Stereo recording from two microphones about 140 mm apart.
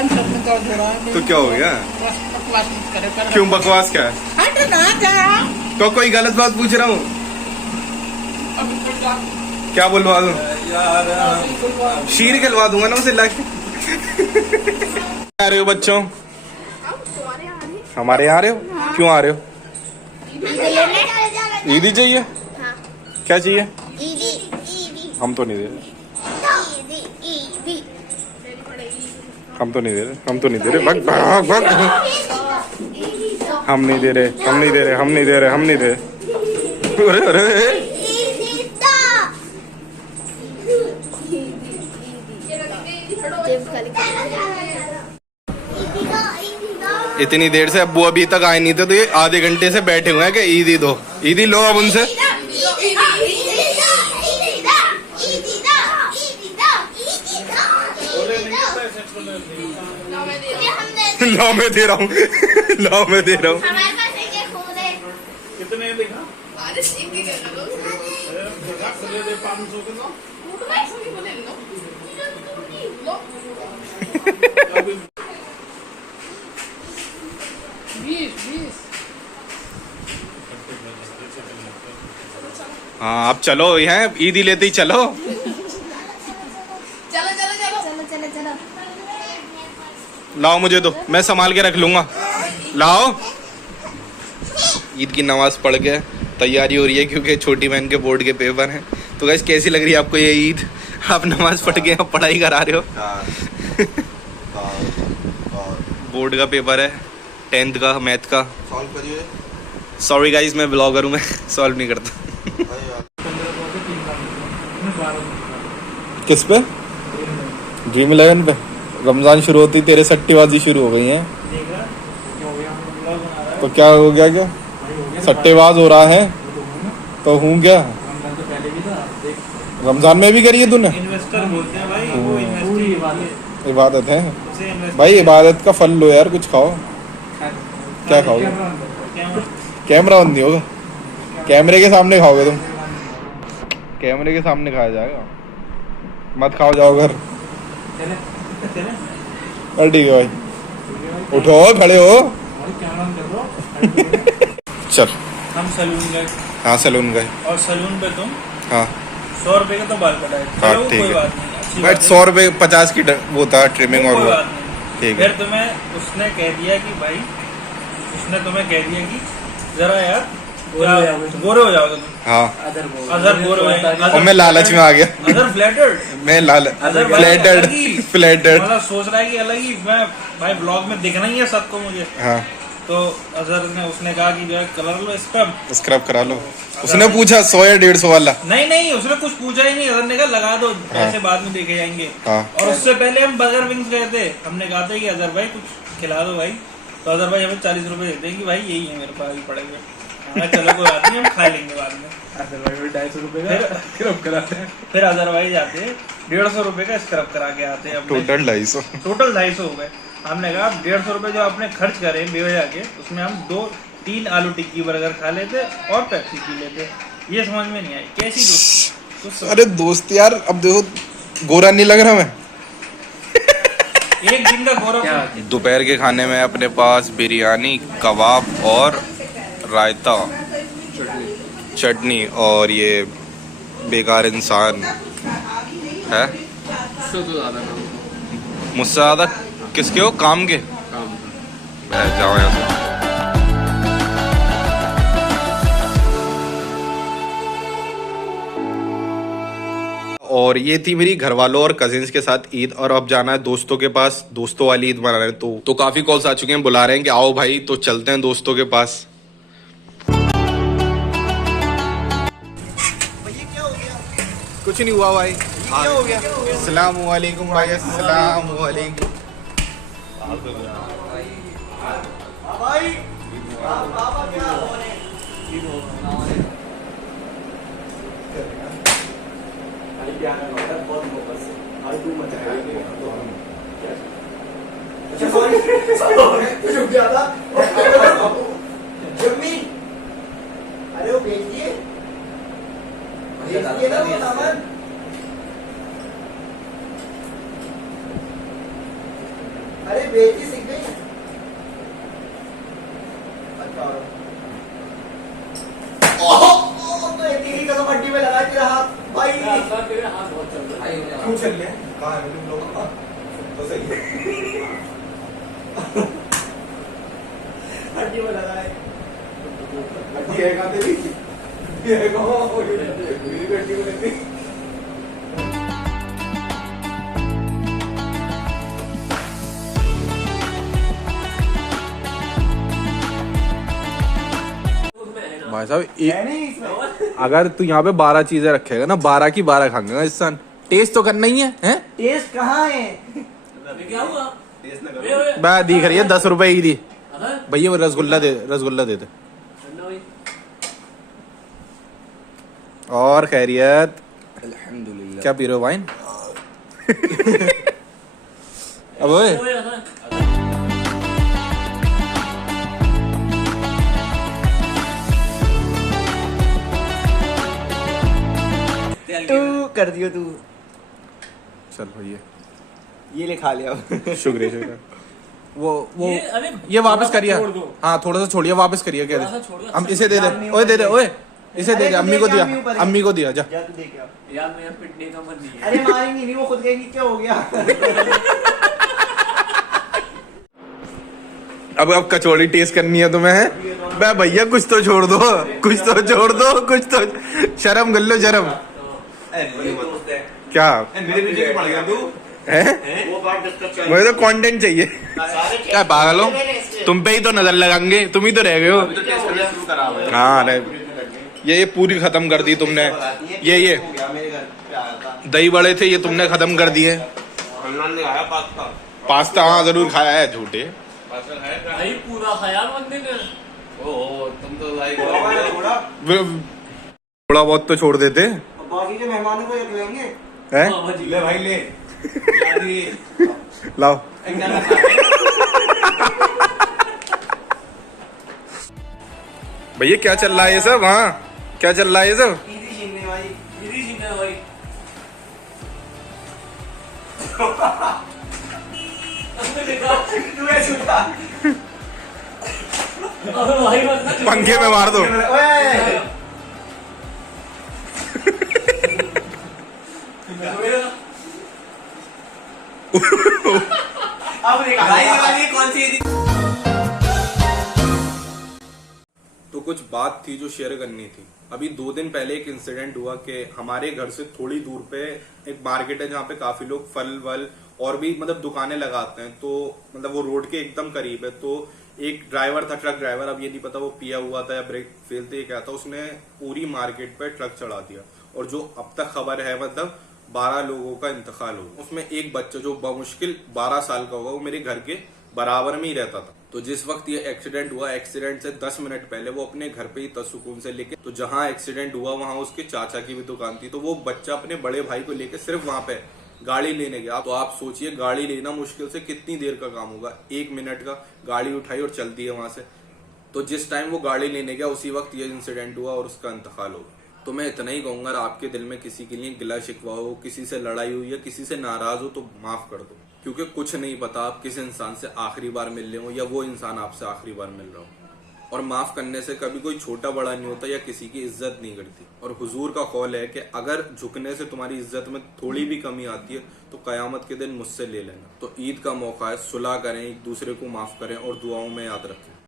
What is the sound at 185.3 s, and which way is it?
A man's voice, 35° right (ahead or behind).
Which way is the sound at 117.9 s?
45° right (ahead or behind).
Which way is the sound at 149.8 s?
50° right (ahead or behind).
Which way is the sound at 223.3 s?
35° right (ahead or behind).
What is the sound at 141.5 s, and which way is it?
A man's voice, 50° right (ahead or behind).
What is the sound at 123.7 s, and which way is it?
Speech, 40° right (ahead or behind).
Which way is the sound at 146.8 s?
50° right (ahead or behind).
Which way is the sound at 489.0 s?
Centre (ahead or behind).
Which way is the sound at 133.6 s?
40° right (ahead or behind).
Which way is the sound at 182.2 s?
35° right (ahead or behind).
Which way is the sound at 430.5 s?
15° right (ahead or behind).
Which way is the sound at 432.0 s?
20° right (ahead or behind).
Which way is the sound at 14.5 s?
15° right (ahead or behind).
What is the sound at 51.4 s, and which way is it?
A man's voice, 20° right (ahead or behind).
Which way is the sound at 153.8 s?
50° right (ahead or behind).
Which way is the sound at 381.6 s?
20° right (ahead or behind).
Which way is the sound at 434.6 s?
20° right (ahead or behind).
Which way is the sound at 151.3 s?
50° right (ahead or behind).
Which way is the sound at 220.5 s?
45° right (ahead or behind).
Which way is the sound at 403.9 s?
15° right (ahead or behind).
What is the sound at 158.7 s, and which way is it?
A man's voice, 30° right (ahead or behind).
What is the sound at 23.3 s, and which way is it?
Speech, 20° right (ahead or behind).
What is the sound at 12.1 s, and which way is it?
Speech, 20° right (ahead or behind).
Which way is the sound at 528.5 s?
Centre (ahead or behind).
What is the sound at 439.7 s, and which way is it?
A man's voice, 15° right (ahead or behind).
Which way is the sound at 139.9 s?
45° right (ahead or behind).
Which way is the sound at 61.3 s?
10° right (ahead or behind).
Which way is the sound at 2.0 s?
90° right.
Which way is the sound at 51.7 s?
5° right (ahead or behind).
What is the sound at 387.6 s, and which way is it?
Snicker, 25° right (ahead or behind).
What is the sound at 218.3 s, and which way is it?
A man's voice, 40° right (ahead or behind).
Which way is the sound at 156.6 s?
35° right (ahead or behind).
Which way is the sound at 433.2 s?
20° right (ahead or behind).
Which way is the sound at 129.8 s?
45° right (ahead or behind).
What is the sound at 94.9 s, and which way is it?
A man's voice, 5° right (ahead or behind).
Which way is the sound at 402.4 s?
20° right (ahead or behind).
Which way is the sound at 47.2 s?
Centre (ahead or behind).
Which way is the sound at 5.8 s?
10° right (ahead or behind).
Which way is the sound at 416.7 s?
25° right (ahead or behind).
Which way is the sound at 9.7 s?
15° right (ahead or behind).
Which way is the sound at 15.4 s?
30° right (ahead or behind).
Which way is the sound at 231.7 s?
5° right (ahead or behind).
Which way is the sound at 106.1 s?
Centre (ahead or behind).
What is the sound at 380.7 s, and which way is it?
A man's voice, 10° right (ahead or behind).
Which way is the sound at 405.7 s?
Centre (ahead or behind).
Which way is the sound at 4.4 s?
90° right.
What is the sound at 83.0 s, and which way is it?
A man's voice, centre (ahead or behind).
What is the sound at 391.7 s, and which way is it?
A man's voice, 15° right (ahead or behind).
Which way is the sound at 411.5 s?
10° right (ahead or behind).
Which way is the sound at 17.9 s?
15° right (ahead or behind).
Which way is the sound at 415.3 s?
5° right (ahead or behind).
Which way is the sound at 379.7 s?
30° right (ahead or behind).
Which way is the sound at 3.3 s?
15° right (ahead or behind).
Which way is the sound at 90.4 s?
Centre (ahead or behind).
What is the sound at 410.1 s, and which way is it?
A man's voice, 15° right (ahead or behind).